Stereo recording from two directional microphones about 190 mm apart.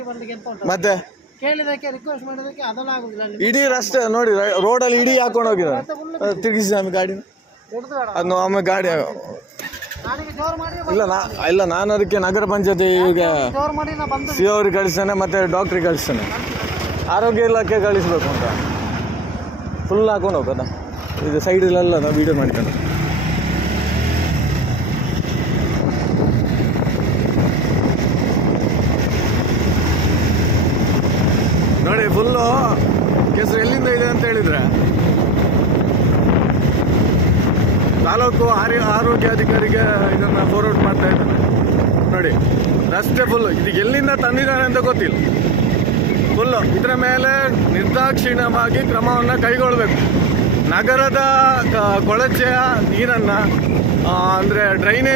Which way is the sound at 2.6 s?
30° left (ahead or behind).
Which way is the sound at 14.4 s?
20° left (ahead or behind).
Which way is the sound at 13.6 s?
Centre (ahead or behind).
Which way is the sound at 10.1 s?
20° right (ahead or behind).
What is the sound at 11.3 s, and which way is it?
A man's voice, 5° right (ahead or behind).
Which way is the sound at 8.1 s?
Centre (ahead or behind).